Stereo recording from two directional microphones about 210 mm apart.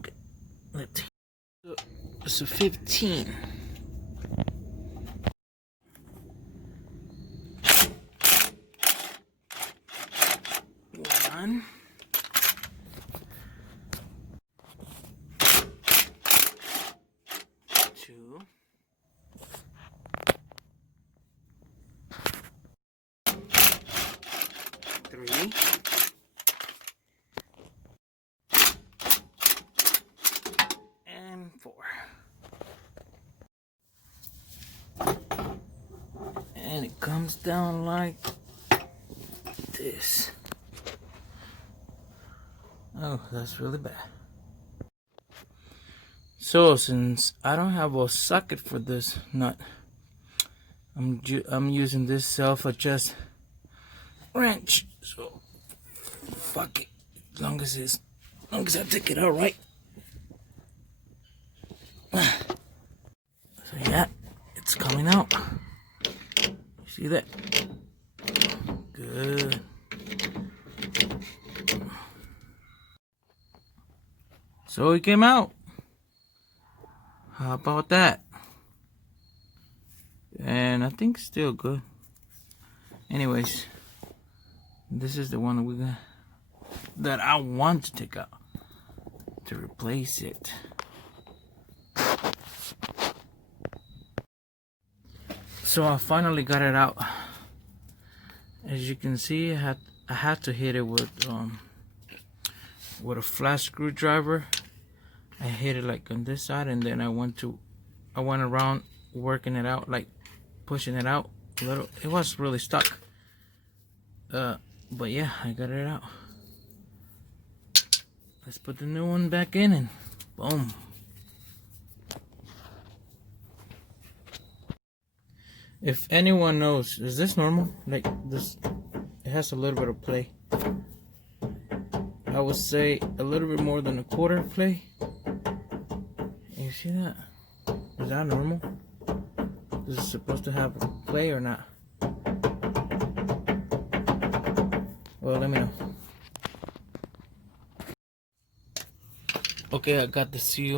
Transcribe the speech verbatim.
Let's so, so fifteen. One. Two. Three. And four. And it comes down like this. Oh, that's really bad. So since I don't have a socket for this nut, I'm ju I'm using this self-adjust wrench. So fuck it, as long as it's, as long as I take it out right. So yeah, it's coming out. You see that? Good. So it came out. How about that? And I think it's still good. Anyways, this is the one that we got that I want to take out to replace it. So I finally got it out. As you can see, I had I had to hit it with um with a flat screwdriver. I hit it like on this side, and then I went to I went around working it out, like pushing it out a little. It was really stuck. Uh, but yeah, I got it out. Let's put the new one back in, and boom. If anyone knows, is this normal? Like this, it has a little bit of play. I would say a little bit more than a quarter play. You see that? Is that normal? Is it supposed to have play or not? Well, let me know. Okay, I got the seal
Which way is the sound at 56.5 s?
15° right (ahead or behind).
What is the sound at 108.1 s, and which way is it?
Speech, centre (ahead or behind).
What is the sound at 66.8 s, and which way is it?
Speech, 10° right (ahead or behind).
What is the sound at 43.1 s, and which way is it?
Speech, 15° right (ahead or behind).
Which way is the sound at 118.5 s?
5° right (ahead or behind).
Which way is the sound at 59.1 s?
40° right (ahead or behind).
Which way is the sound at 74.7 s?
5° left (ahead or behind).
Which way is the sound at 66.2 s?
10° left (ahead or behind).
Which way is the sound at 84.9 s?
5° left (ahead or behind).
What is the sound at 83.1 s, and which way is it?
Speech, centre (ahead or behind).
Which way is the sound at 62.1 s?
25° right (ahead or behind).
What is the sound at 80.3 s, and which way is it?
Speech, 5° left (ahead or behind).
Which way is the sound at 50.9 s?
10° right (ahead or behind).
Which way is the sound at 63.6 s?
10° right (ahead or behind).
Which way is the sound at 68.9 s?
10° right (ahead or behind).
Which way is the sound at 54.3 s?
15° right (ahead or behind).